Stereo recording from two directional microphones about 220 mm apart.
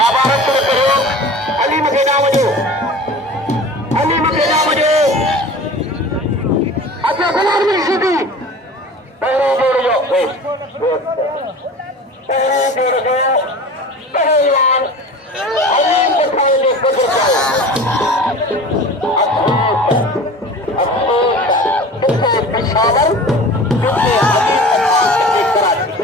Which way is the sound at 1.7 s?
30° right (ahead or behind).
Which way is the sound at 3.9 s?
30° right (ahead or behind).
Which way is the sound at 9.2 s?
5° right (ahead or behind).